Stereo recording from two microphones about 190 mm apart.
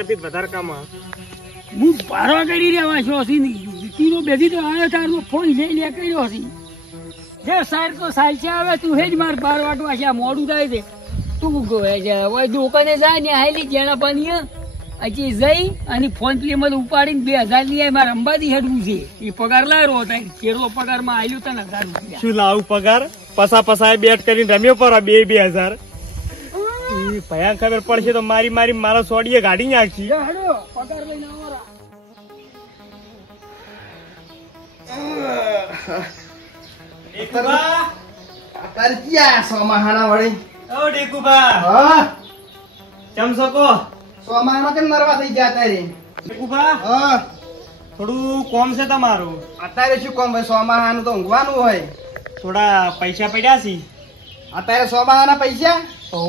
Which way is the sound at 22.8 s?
30° right (ahead or behind).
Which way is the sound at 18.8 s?
55° right (ahead or behind).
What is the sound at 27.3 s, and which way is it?
Speech, 30° right (ahead or behind).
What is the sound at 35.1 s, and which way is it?
Speech, 15° right (ahead or behind).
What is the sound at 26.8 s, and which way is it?
Speech, 55° right (ahead or behind).